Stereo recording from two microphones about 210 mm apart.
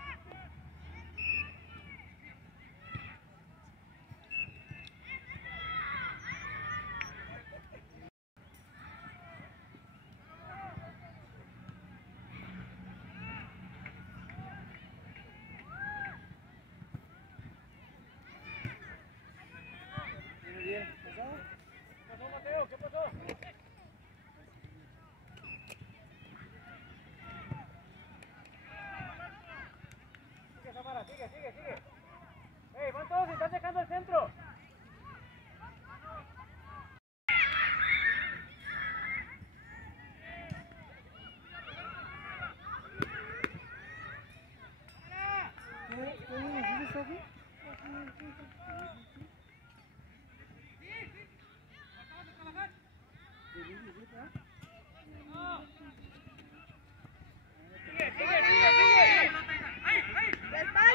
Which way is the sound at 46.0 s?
60° right (ahead or behind).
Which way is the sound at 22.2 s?
30° left (ahead or behind).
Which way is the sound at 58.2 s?
55° left (ahead or behind).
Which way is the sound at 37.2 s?
50° right (ahead or behind).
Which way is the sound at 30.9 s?
20° left (ahead or behind).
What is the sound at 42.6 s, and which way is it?
Chop, 60° right (ahead or behind).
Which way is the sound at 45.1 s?
35° right (ahead or behind).